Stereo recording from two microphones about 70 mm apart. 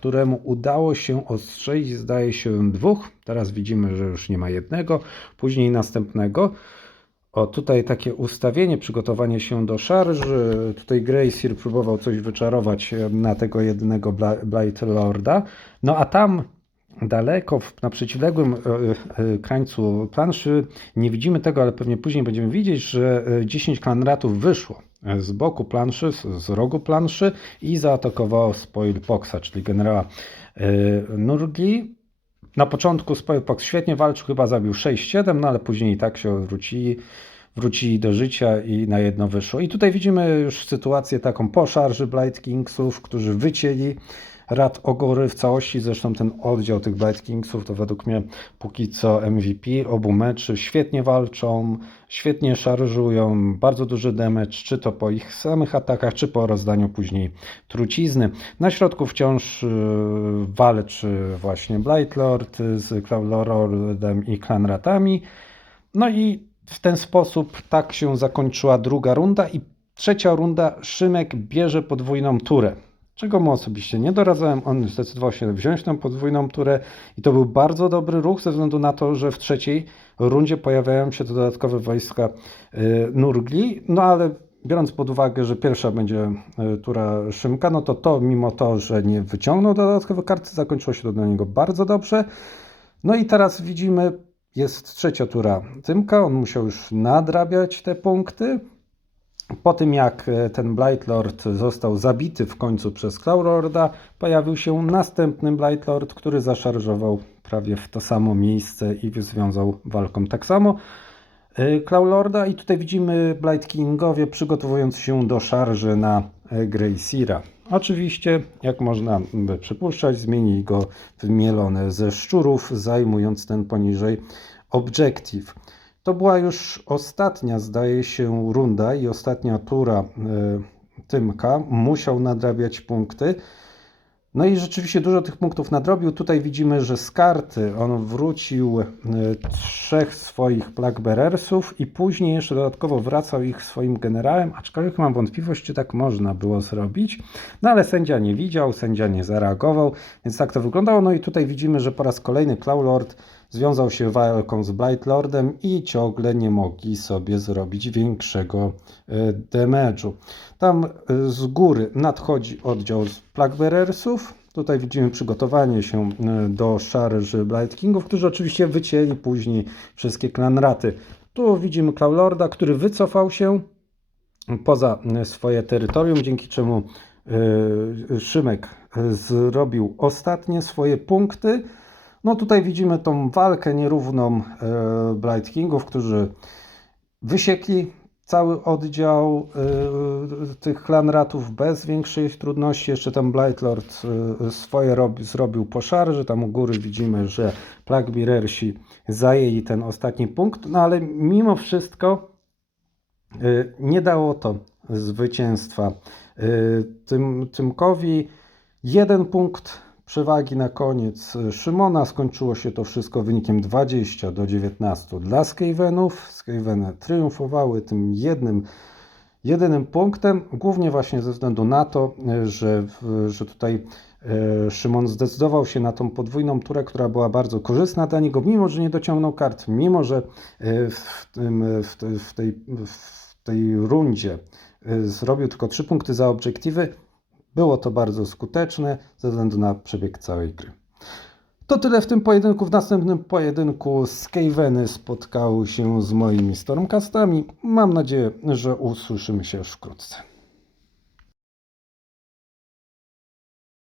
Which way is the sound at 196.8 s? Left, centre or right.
Left.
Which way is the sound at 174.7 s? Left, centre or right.
Left.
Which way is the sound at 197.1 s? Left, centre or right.
Left.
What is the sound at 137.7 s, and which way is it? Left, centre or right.
Speech, left.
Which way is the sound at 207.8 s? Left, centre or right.
Left.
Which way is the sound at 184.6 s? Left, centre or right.
Left.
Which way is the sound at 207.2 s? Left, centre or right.
Left.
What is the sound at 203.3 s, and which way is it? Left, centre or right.
Speech, left.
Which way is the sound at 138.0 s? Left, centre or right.
Left.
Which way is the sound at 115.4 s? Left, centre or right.
Left.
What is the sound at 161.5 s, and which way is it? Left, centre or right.
Speech, left.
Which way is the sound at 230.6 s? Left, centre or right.
Left.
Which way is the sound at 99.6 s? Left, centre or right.
Left.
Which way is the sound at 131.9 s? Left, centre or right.
Left.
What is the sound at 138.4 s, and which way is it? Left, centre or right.
Speech, left.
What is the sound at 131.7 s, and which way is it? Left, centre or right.
Speech, left.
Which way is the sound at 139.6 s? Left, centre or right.
Left.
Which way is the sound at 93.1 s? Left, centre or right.
Left.